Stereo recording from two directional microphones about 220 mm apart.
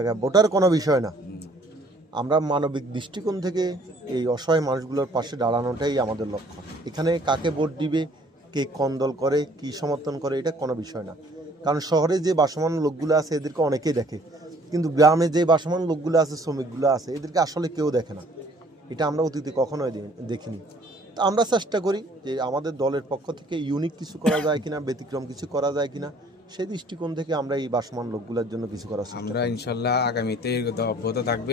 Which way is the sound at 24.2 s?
5° left (ahead or behind).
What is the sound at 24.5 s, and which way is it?
A man's voice, 20° right (ahead or behind).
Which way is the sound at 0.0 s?
15° right (ahead or behind).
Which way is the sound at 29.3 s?
50° left (ahead or behind).